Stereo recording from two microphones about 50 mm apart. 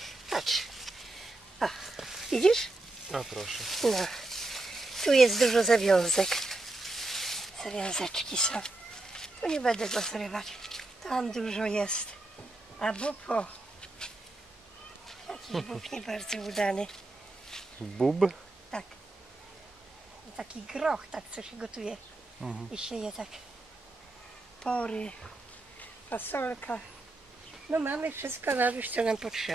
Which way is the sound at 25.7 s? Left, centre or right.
Left.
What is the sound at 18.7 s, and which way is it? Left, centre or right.
Speech, centre.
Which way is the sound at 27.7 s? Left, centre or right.
Right.